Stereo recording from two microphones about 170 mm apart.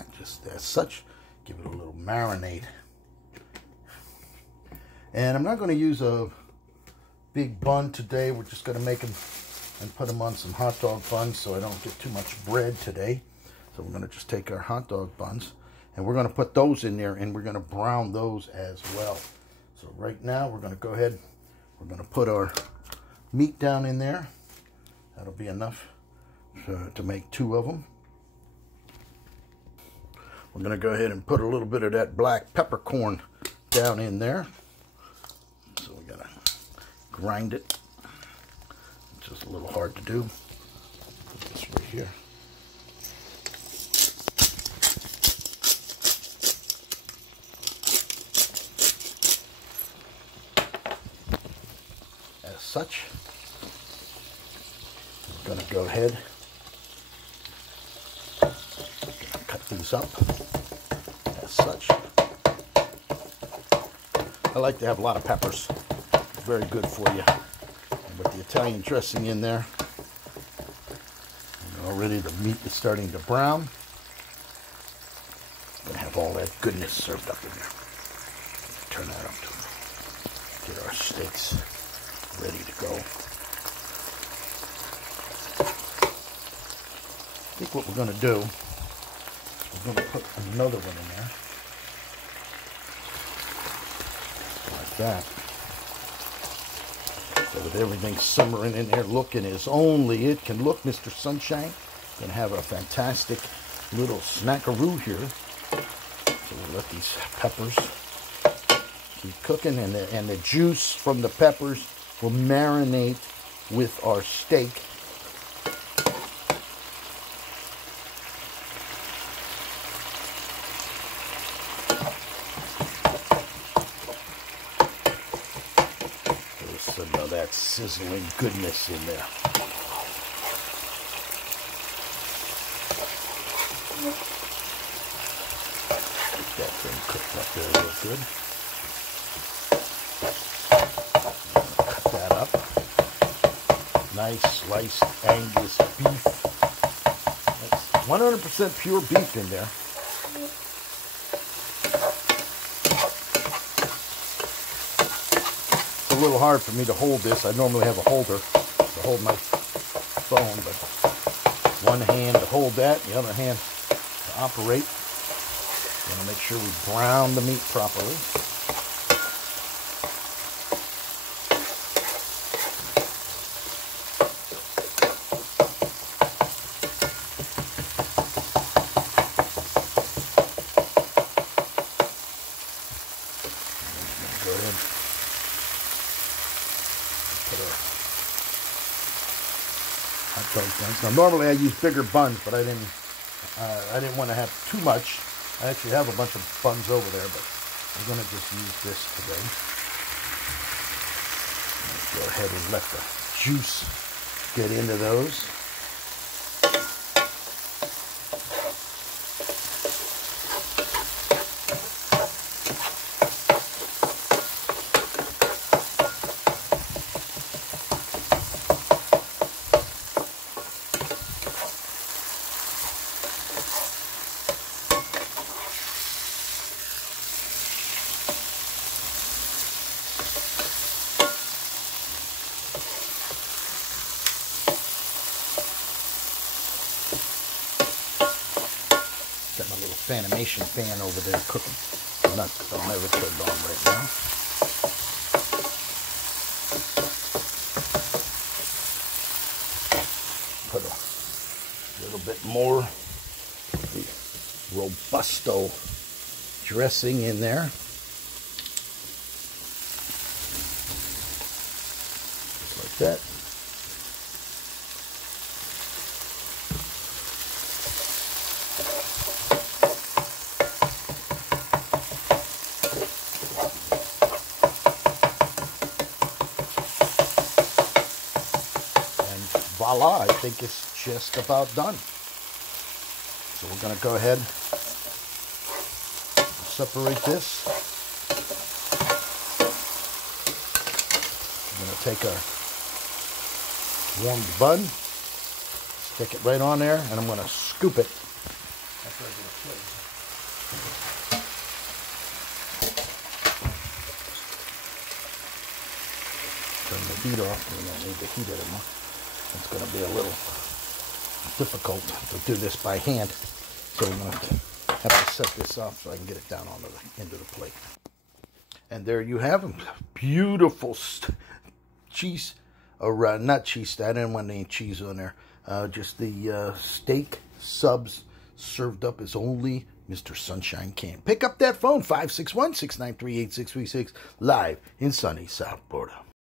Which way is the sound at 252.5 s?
5° right (ahead or behind).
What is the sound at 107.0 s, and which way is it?
Speech, 10° left (ahead or behind).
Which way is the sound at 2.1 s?
15° left (ahead or behind).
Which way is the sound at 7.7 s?
20° left (ahead or behind).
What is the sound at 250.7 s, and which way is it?
Frying, 10° right (ahead or behind).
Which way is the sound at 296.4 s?
Centre (ahead or behind).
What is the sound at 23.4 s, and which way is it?
Speech, 5° left (ahead or behind).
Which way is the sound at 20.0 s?
25° left (ahead or behind).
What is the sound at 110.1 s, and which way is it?
Speech, 15° left (ahead or behind).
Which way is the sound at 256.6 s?
20° right (ahead or behind).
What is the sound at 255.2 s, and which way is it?
Speech, 25° right (ahead or behind).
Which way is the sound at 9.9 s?
20° left (ahead or behind).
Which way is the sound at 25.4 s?
10° left (ahead or behind).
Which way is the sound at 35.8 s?
Centre (ahead or behind).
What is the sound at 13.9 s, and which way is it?
Speech, centre (ahead or behind).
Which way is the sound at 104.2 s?
10° left (ahead or behind).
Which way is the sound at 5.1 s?
15° left (ahead or behind).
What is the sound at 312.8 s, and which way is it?
Speech, centre (ahead or behind).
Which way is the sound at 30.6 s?
5° right (ahead or behind).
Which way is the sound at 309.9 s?
20° right (ahead or behind).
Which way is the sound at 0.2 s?
Centre (ahead or behind).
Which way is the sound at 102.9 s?
10° left (ahead or behind).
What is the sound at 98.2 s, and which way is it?
Speech, 10° left (ahead or behind).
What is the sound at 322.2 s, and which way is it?
Speech, centre (ahead or behind).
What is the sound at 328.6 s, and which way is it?
Speech, 5° left (ahead or behind).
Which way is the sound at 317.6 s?
5° left (ahead or behind).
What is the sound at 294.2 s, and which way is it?
Speech, 5° left (ahead or behind).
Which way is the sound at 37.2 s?
Centre (ahead or behind).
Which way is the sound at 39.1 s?
Centre (ahead or behind).